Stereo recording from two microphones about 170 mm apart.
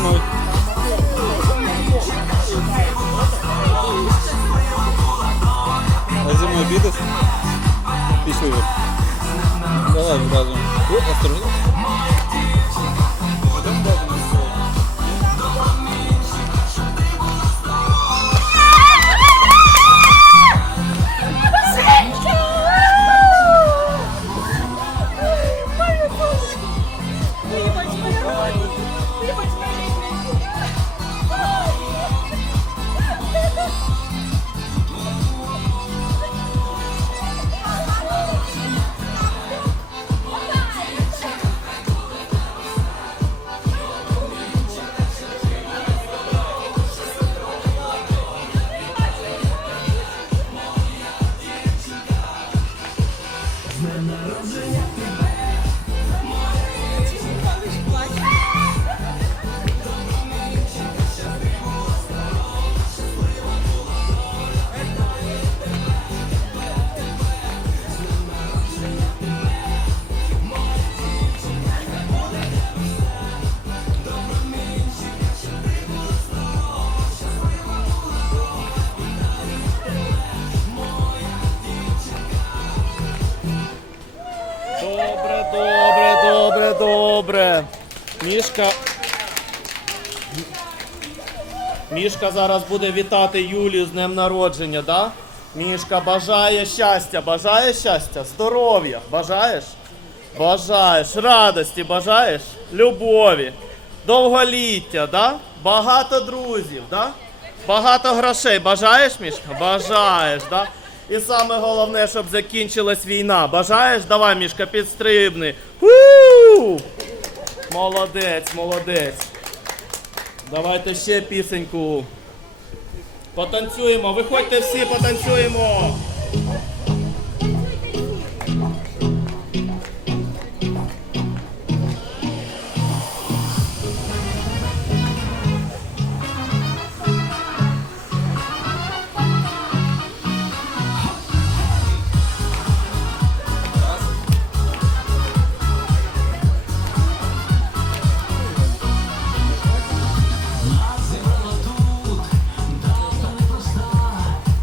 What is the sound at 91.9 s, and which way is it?
A man's voice, 40° left (ahead or behind).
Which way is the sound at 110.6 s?
10° left (ahead or behind).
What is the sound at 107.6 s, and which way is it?
A man's voice, 5° left (ahead or behind).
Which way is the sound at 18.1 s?
15° right (ahead or behind).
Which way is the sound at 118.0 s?
10° left (ahead or behind).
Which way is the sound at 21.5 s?
10° left (ahead or behind).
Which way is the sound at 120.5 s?
35° left (ahead or behind).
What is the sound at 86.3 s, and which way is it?
Music, 25° left (ahead or behind).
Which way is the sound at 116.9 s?
15° right (ahead or behind).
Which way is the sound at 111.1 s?
25° left (ahead or behind).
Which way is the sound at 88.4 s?
30° left (ahead or behind).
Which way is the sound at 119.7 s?
15° right (ahead or behind).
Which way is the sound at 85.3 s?
40° left (ahead or behind).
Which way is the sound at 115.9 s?
25° left (ahead or behind).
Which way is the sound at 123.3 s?
35° left (ahead or behind).